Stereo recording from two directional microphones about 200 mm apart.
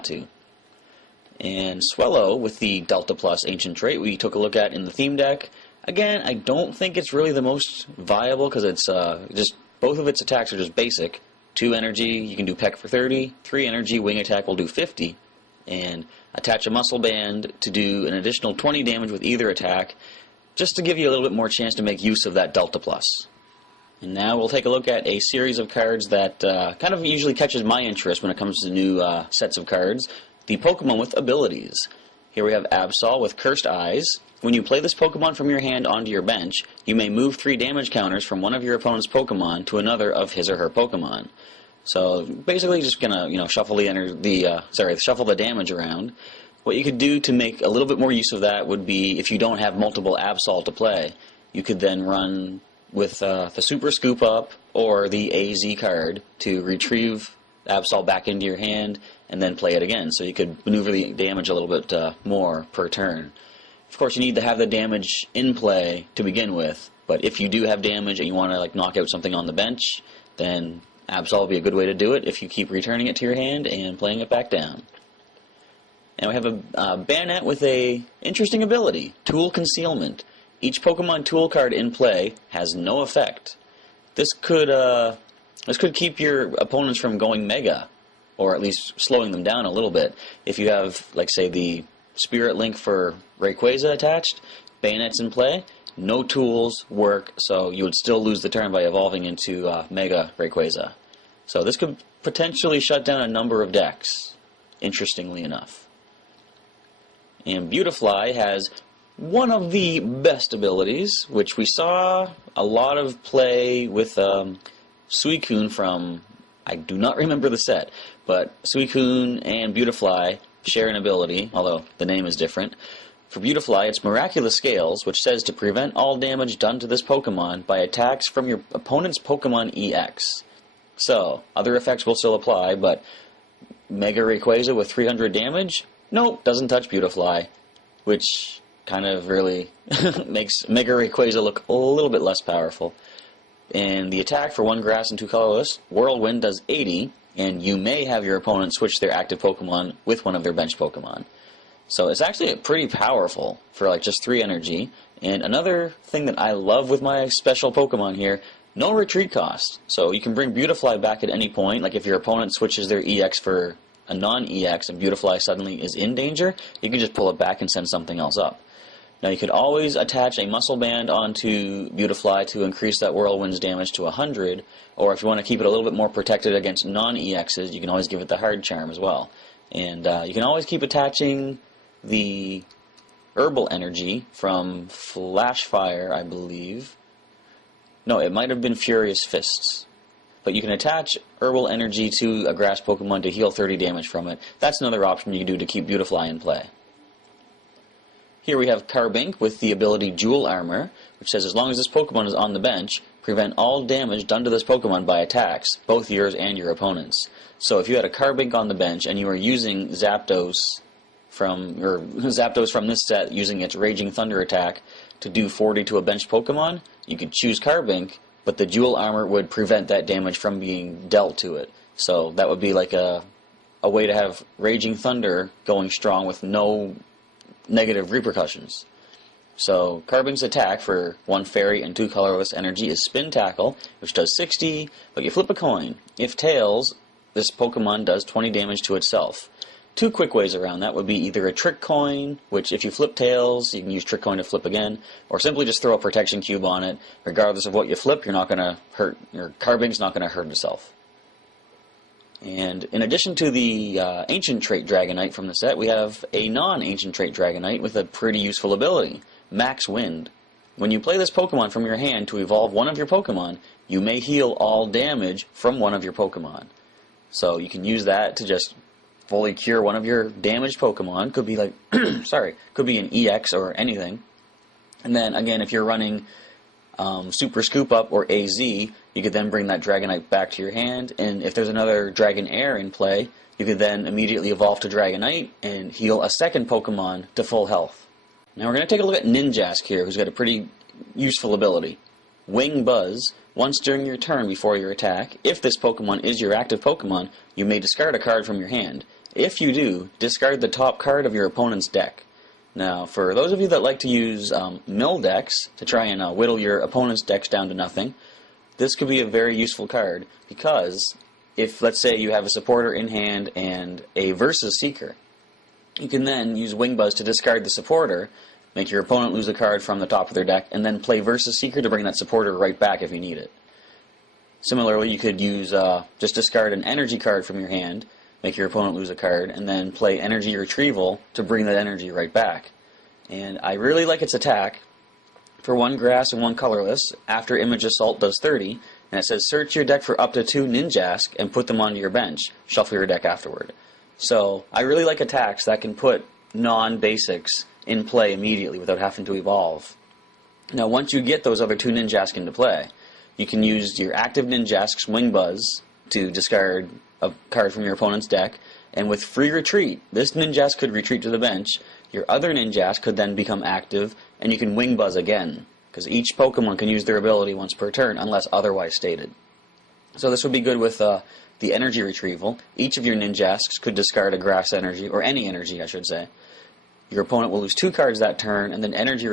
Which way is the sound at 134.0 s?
25° left (ahead or behind).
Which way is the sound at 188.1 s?
25° left (ahead or behind).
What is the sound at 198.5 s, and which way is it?
Speech, 25° left (ahead or behind).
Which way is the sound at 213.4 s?
25° left (ahead or behind).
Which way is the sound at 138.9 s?
25° left (ahead or behind).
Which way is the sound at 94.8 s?
30° left (ahead or behind).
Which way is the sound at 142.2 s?
25° left (ahead or behind).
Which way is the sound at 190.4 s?
25° left (ahead or behind).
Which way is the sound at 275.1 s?
15° left (ahead or behind).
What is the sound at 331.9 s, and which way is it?
Speech, 15° left (ahead or behind).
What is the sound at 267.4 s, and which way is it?
Speech, 15° left (ahead or behind).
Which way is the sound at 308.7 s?
20° left (ahead or behind).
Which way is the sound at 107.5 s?
30° left (ahead or behind).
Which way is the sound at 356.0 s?
15° left (ahead or behind).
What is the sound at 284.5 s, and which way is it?
Speech, 20° left (ahead or behind).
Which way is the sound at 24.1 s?
30° left (ahead or behind).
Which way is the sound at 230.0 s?
25° left (ahead or behind).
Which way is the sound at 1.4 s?
35° left (ahead or behind).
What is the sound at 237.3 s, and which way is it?
A man's voice, 20° left (ahead or behind).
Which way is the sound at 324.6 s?
15° left (ahead or behind).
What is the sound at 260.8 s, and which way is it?
Speech, 20° left (ahead or behind).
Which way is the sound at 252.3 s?
15° left (ahead or behind).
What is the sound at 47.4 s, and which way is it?
Speech, 35° left (ahead or behind).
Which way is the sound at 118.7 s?
35° left (ahead or behind).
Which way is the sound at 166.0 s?
25° left (ahead or behind).